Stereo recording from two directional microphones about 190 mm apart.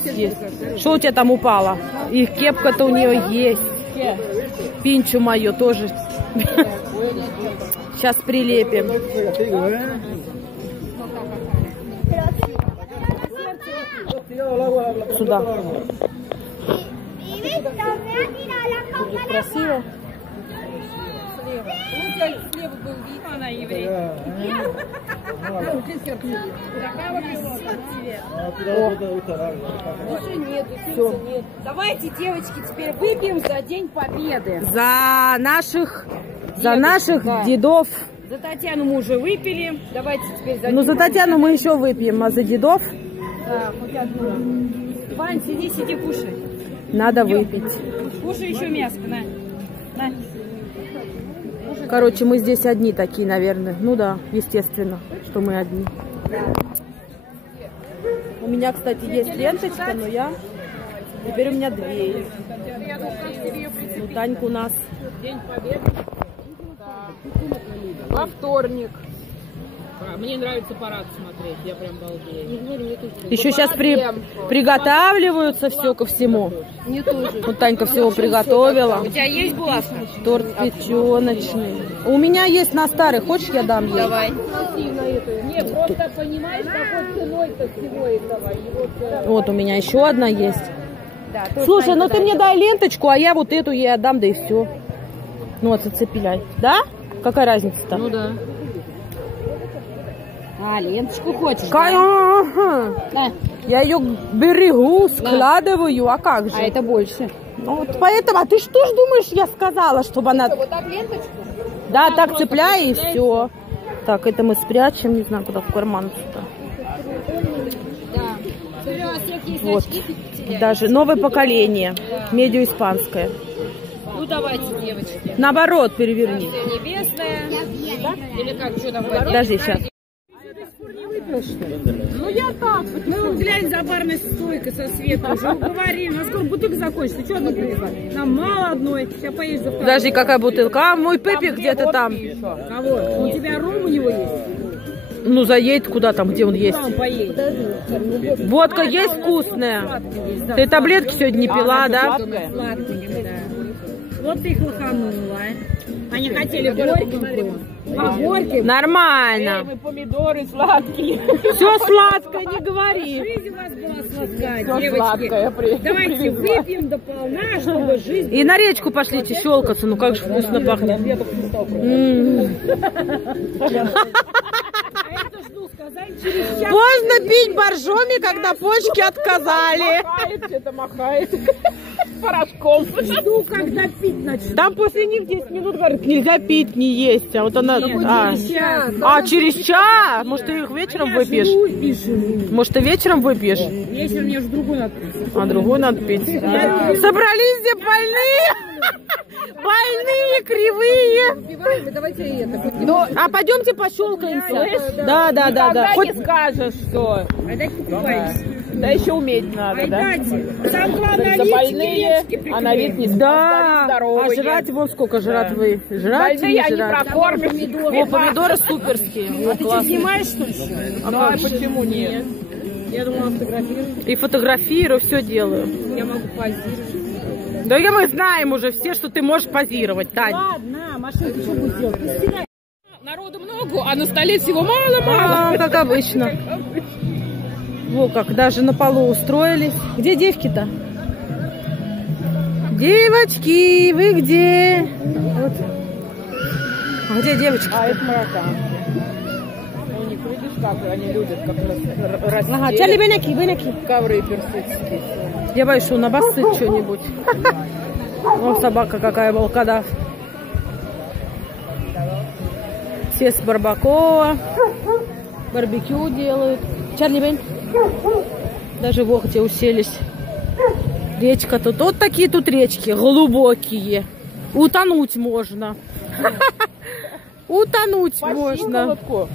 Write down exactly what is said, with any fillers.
Есть. Что у тебя там упало? И кепка-то у нее есть. Пинчу мою тоже. Сейчас прилепим. Сюда. Будет красиво. Слева был вид, она еврей. Давайте, девочки, теперь выпьем за День Победы. За наших, за наших да. дедов. За Татьяну мы уже выпили. Давайте теперь за Ну, за Татьяну мы еще выпьем, а за дедов? Да, хоть одну. Вань, сиди, сиди, кушай. Надо Идем. выпить. Кушай еще мяско, на. на. Короче, мы здесь одни такие, наверное. Ну да, естественно, что мы одни. У меня, кстати, есть ленточка, но я... Теперь у меня две. Ну, Танька у нас... День Победы. Во вторник. Мне нравится парад смотреть, я прям балдею. Еще сейчас при... приготавливаются все ко всему. Мне тоже. Вот Танька всего приготовила. У тебя есть булавка? Торт печеночный. У меня есть на старый. Хочешь, я дам ей? Давай. Нет, просто понимаешь, какой ценой-то всего этого. Вот у меня еще одна есть. Да, слушай, ну ты мне дай ленточку, а я вот эту ей отдам, да и все. Ну вот, зацепляй. Да? Какая разница-то? Ну да. А, ленточку хочешь, Кай... да? Ага. Да. Я ее берегу, складываю, да. А как же? А это больше. Ну вот поэтому, а ты что ж думаешь, я сказала, чтобы она... Вот так ленточку? Да, а, так цепляй и все. Так, это мы спрячем, не знаю, куда, в карман сюда. Да. Вот. Даже новое поколение, да. Медио-испанское. Ну давайте, девочки. Наоборот, переверни. Небесная. Да? Или как, что там? Подожди, сейчас. Ну я так. Ну вот глянь за барной стойкой со Светой. Уже уговори. У нас скоро бутылка закончится. Что одну привезла? Нам мало одной. Сейчас поедешь за второй. Подожди, какая бутылка? А мой Пепик где-то там. Кого? У тебя ром у него есть? Ну заедет куда там, где он есть. Водка есть вкусная. Ты таблетки сегодня не пила, да? Вот ты их лоханула. Они хотели горьким. А горьким? Нормально. Эй, помидоры сладкие. Все сладкое, не говори. Жизнь у вас была сладкая, все девочки. Сладкое, давайте выпьем до полна, чтобы жизнь... И на речку пошлите щелкаться. Ну как же вкусно пахнет. А это жду сказать через час. Поздно пить боржоми, когда почки отказали. Махает, это махает. Порошком. Жду, когда пить начну. Там после них десять минут говорят, нельзя пить, не есть. А вот она... Нет, а, через час. А, через час? Может, ты их вечером выпьешь? Может, ты вечером выпьешь? Вечером мне же другой надо пить. А другой надо пить. Да. Собрались где больные? Больные, кривые. Давайте это. Ну, а пойдемте пощелкаемся. Да, да, да, да. Хоть не скажешь, что. Да еще уметь надо, да? Сам главное, больные, а на вид не да. А жрать вон сколько жрать вы. Жрать больные, они прокормят. О, помидоры суперские. А ты что, снимаешь, что ли? А почему нет? Я думала, фотографирую. И фотографирую, все делаю. Я могу позировать. Да мы знаем уже все, что ты можешь позировать, Тань. Ладно, машина, ты что будешь делать? Народу много, а на столе всего мало-мало. А, как обычно. Во как, даже на полу устроились. Где девки-то? Девочки, вы где? Вот. А где девочки? А это марокканцы. У них, видишь, как они любят, как раз ага, чали, бенаки, бенаки. Ковры персидские. Я боюсь, что набасыт что-нибудь. О, собака какая, волкодав. Все с барбакоа. Барбекю делают. Чарли Бен. Даже в Охте уселись. Речка тут. Вот такие тут речки. Глубокие. Утонуть можно. Утонуть можно.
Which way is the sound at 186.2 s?
30° right (ahead or behind).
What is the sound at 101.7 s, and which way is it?
Speech, 10° right (ahead or behind).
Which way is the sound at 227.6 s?
10° right (ahead or behind).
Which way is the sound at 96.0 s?
20° right (ahead or behind).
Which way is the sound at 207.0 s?
30° right (ahead or behind).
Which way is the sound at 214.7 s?
25° right (ahead or behind).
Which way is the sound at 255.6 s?
15° right (ahead or behind).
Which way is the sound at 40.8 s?
10° right (ahead or behind).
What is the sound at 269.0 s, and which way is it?
Speech, centre (ahead or behind).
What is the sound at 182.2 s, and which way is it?
Speech, 45° right (ahead or behind).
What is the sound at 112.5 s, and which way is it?
A woman's voice, 20° left (ahead or behind).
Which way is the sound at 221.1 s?
50° right (ahead or behind).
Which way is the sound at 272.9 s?
20° right (ahead or behind).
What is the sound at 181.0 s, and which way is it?
A woman's voice, 25° right (ahead or behind).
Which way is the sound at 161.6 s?
20° right (ahead or behind).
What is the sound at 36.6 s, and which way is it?
A woman's voice, 20° right (ahead or behind).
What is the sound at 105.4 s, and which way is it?
Speech, 20° left (ahead or behind).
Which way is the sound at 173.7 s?
20° right (ahead or behind).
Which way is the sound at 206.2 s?
45° right (ahead or behind).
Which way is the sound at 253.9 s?
40° right (ahead or behind).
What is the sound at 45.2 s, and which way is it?
A woman's voice, 10° right (ahead or behind).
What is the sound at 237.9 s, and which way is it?
Speech, 5° right (ahead or behind).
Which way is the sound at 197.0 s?
15° right (ahead or behind).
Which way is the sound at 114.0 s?
15° right (ahead or behind).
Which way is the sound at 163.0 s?
25° right (ahead or behind).